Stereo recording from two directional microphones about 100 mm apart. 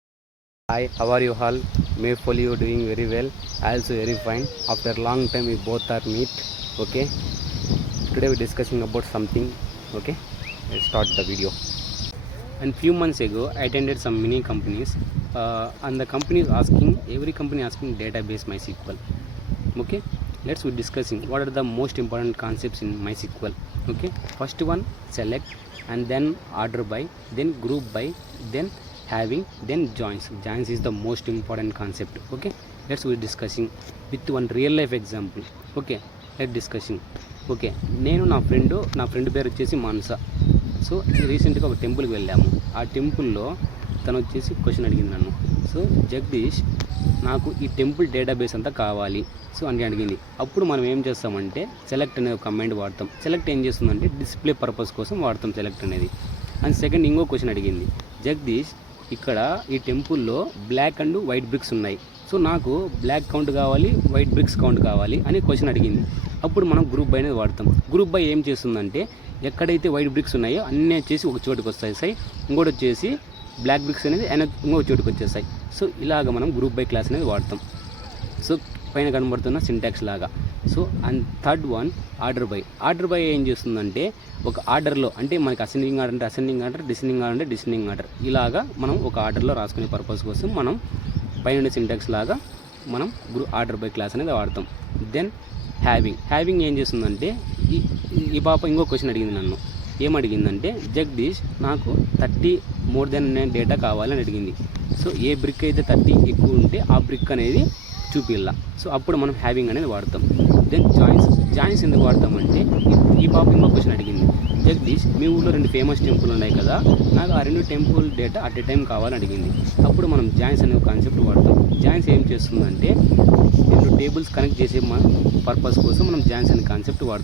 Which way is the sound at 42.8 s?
35° right (ahead or behind).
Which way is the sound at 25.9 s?
25° right (ahead or behind).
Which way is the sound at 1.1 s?
35° right (ahead or behind).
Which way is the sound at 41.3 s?
35° right (ahead or behind).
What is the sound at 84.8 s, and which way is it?
Speech, 30° right (ahead or behind).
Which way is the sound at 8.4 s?
35° right (ahead or behind).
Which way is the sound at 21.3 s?
30° right (ahead or behind).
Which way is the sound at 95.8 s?
30° right (ahead or behind).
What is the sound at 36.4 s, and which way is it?
Speech, 30° right (ahead or behind).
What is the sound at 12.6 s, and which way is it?
Speech, 30° right (ahead or behind).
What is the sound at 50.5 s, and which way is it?
Speech, 20° right (ahead or behind).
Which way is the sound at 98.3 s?
35° right (ahead or behind).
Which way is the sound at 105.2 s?
35° right (ahead or behind).